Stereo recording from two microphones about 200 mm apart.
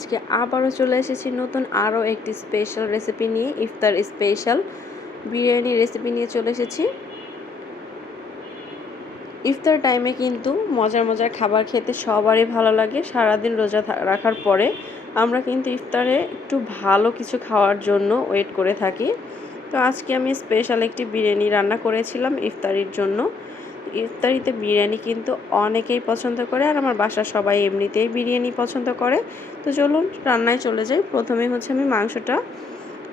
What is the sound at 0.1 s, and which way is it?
A woman's voice, 20° left (ahead or behind).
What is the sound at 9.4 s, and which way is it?
A woman's voice, 15° left (ahead or behind).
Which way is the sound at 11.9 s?
10° left (ahead or behind).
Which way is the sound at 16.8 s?
10° left (ahead or behind).